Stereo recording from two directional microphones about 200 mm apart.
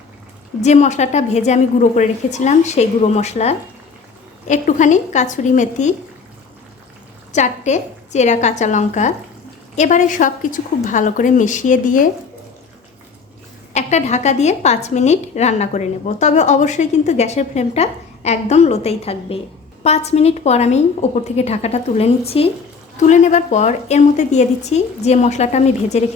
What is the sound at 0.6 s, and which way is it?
A woman's voice, 35° left (ahead or behind).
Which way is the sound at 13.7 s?
35° left (ahead or behind).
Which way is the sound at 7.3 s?
35° left (ahead or behind).